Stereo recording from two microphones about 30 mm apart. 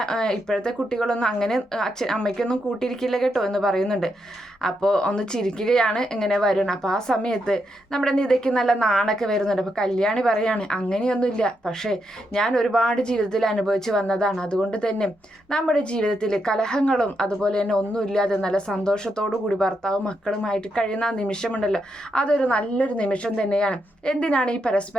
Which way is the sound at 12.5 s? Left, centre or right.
Left.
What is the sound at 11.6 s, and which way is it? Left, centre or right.
A woman's voice, centre.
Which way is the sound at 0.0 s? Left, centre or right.
Left.